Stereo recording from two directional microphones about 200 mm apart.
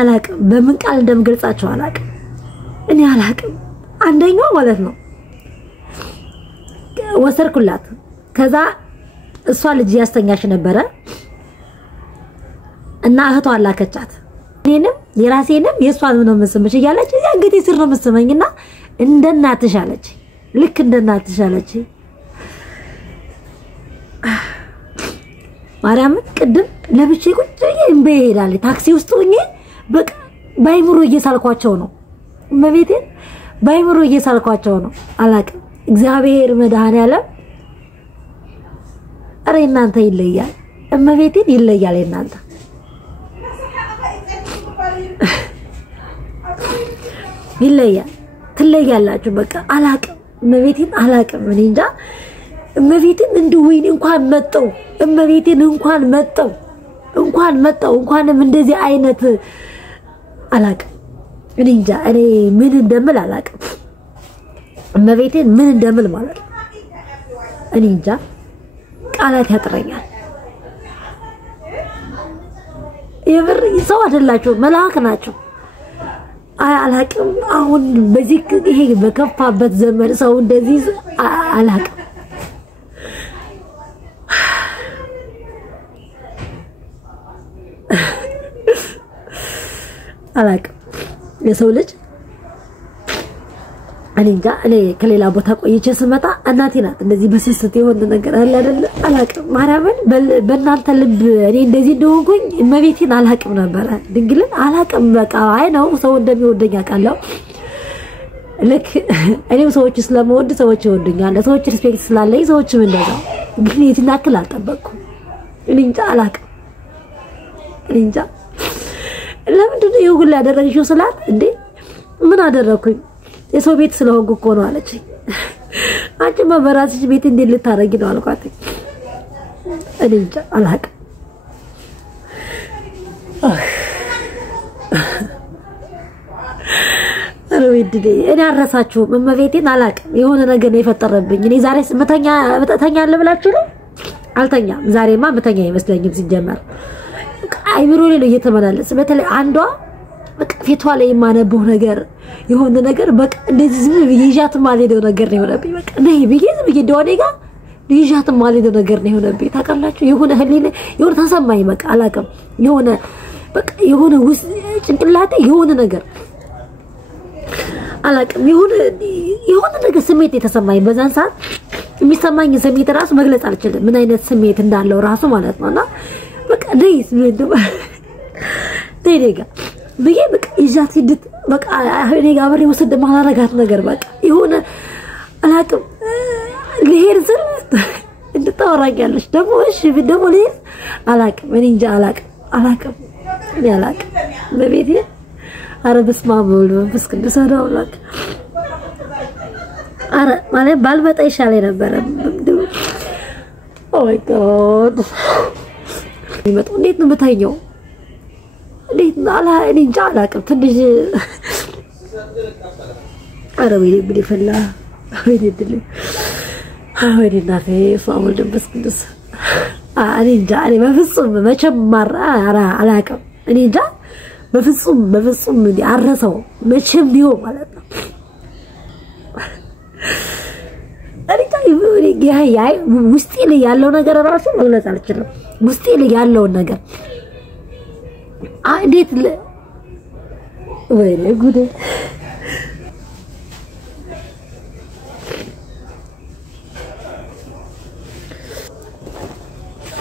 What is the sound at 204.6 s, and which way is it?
A woman's voice, 5° right (ahead or behind).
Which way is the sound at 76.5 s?
10° right (ahead or behind).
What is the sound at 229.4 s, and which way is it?
A woman's voice, 10° right (ahead or behind).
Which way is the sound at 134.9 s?
10° right (ahead or behind).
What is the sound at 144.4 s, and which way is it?
A woman's voice, 5° right (ahead or behind).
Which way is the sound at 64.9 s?
5° right (ahead or behind).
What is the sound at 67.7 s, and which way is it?
A woman's voice, 5° right (ahead or behind).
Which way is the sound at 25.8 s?
Centre (ahead or behind).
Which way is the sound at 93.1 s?
5° right (ahead or behind).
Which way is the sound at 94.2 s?
10° right (ahead or behind).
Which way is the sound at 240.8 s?
5° right (ahead or behind).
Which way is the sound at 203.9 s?
5° right (ahead or behind).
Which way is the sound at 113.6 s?
5° right (ahead or behind).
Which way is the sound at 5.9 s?
10° right (ahead or behind).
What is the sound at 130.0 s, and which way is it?
Speech, 5° right (ahead or behind).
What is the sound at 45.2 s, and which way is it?
Beatboxing, 5° right (ahead or behind).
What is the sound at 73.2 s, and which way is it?
Speech, 5° right (ahead or behind).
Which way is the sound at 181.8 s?
10° right (ahead or behind).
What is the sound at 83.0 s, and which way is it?
Snort, 5° right (ahead or behind).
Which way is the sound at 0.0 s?
5° right (ahead or behind).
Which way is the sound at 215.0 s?
Centre (ahead or behind).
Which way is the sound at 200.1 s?
5° right (ahead or behind).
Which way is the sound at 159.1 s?
5° right (ahead or behind).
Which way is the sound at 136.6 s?
10° right (ahead or behind).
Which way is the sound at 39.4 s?
5° right (ahead or behind).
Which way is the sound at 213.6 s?
5° right (ahead or behind).